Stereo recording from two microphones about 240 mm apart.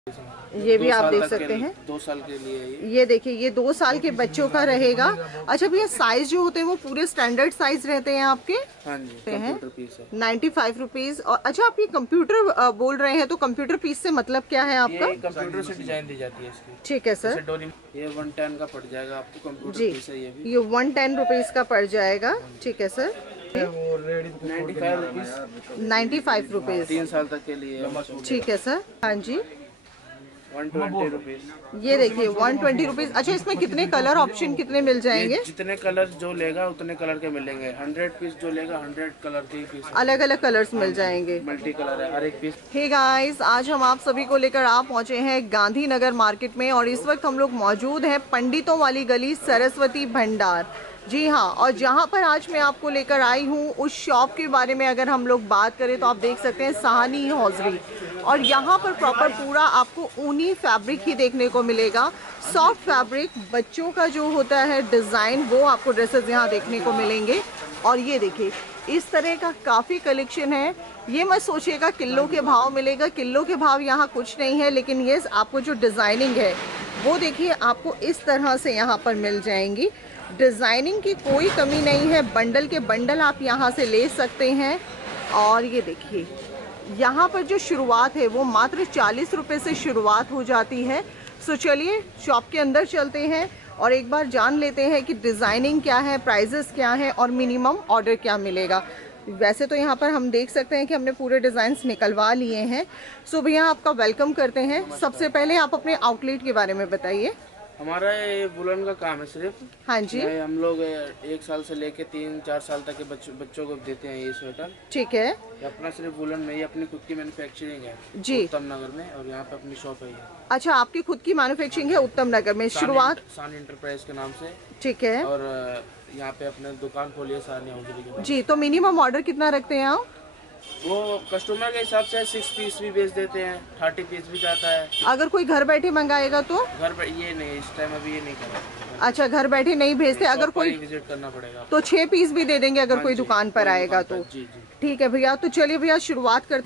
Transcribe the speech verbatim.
ये भी आप देख सकते हैं, दो साल के लिए ये, ये देखिए ये दो साल के बच्चों का रहेगा। अच्छा भैया साइज जो होते हैं वो पूरे स्टैंडर्ड साइज रहते हैं आपके? हाँ जी, कंप्यूटर पीस है नाइन्टी फाइव रुपीज। और अच्छा आप ये कंप्यूटर बोल रहे हैं तो कंप्यूटर पीस से मतलब क्या है आपका? ये कंप्यूटर से डिजाइन दी जाती है इसकी। ठीक है सर, ये वन टेन का पड़ जाएगा आपको कंप्यूटर पीस है, ये भी ये वन टेन रुपीज का पड़ जाएगा। ठीक है सर, नाइन्टी फाइव रुपीज तीन साल तक के लिए। ठीक है सर, हाँ जी वन ट्वेंटी रुपीज। ये देखिए वन ट्वेंटी रुपीज। अच्छा इसमें कितने कलर ऑप्शन कितने मिल जाएंगे? जितने कलर जो लेगा उतने कलर के मिलेंगे। हंड्रेड पीस जो लेगा हंड्रेड कलर के पीस, अलग अलग कलर्स मिल जाएंगे, मल्टी कलर है हर एक पीस। हे गाइस, आज हम आप सभी को लेकर आप पहुंचे हैं गांधीनगर मार्केट में और इस वक्त हम लोग मौजूद हैं पंडितों वाली गली सरस्वती भंडार। जी हाँ, और जहाँ पर आज मैं आपको लेकर आई हूँ उस शॉप के बारे में अगर हम लोग बात करें तो आप देख सकते हैं सहानी हौजरी, और यहाँ पर प्रॉपर पूरा आपको ऊनी फैब्रिक ही देखने को मिलेगा। सॉफ्ट फैब्रिक, बच्चों का जो होता है डिज़ाइन वो आपको ड्रेसेस यहाँ देखने को मिलेंगे। और ये देखिए इस तरह का काफ़ी कलेक्शन है। ये मत सोचिएगा किलो के भाव मिलेगा, किलो के भाव यहाँ कुछ नहीं है, लेकिन ये आपको जो डिज़ाइनिंग है वो देखिए आपको इस तरह से यहाँ पर मिल जाएंगी। डिज़ाइनिंग की कोई कमी नहीं है, बंडल के बंडल आप यहाँ से ले सकते हैं। और ये देखिए यहाँ पर जो शुरुआत है वो मात्र चालीस रुपये से शुरुआत हो जाती है। सो चलिए शॉप के अंदर चलते हैं और एक बार जान लेते हैं कि डिज़ाइनिंग क्या है, प्राइजेस क्या है और मिनिमम ऑर्डर क्या मिलेगा। वैसे तो यहाँ पर हम देख सकते हैं कि हमने पूरे डिज़ाइंस निकलवा लिए हैं। सो भैया आपका वेलकम करते हैं। सबसे पहले आप अपने आउटलेट के बारे में बताइए। हमारा ये वुलन का काम है सिर्फ। हाँ जी, हम लोग एक साल से लेके तीन चार साल तक के बच्चों बच्चों को देते हैं ये स्वेटर। ठीक है, अपना सिर्फ वुलन में, ये अपनी खुद की मैन्युफैक्चरिंग है जी उत्तम नगर में, और यहाँ पे अपनी शॉप है। अच्छा आपकी खुद की मैन्युफैक्चरिंग है उत्तम नगर में, शुरुआत सान एंटरप्राइज के नाम से। ठीक है, और यहाँ पे अपने दुकान खोली है सहानी हौजरी जी। तो मिनिमम ऑर्डर कितना रखते हैं आप? वो कस्टमर के हिसाब से सिक्स पीस भी बेच देते हैं, थर्टी पीस भी जाता है। अगर कोई घर बैठे मंगाएगा तो? घर ये नहीं, इस टाइम अभी ये नहीं कर रहा। अच्छा घर बैठे नहीं भेजते, अगर कोई विजिट करना पड़ेगा तो छह पीस भी दे देंगे अगर कोई दुकान पर आएगा तो। ठीक है भैया, तो चलिए भैया शुरुआत करते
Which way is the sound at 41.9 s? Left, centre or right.
Centre.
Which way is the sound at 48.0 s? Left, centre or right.
Centre.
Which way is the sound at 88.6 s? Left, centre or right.
Centre.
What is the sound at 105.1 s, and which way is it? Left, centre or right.
A man's voice, centre.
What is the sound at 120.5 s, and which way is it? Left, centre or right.
A man's voice, centre.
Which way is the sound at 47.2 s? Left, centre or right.
Centre.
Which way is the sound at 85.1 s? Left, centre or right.
Centre.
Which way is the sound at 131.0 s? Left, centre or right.
Centre.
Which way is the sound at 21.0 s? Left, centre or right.
Centre.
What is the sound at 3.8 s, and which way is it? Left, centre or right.
Speech, centre.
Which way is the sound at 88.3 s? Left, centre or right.
Centre.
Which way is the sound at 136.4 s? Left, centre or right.
Left.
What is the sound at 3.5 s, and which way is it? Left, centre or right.
A woman's voice, centre.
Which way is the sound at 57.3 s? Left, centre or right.
Centre.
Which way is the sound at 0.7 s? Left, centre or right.
Centre.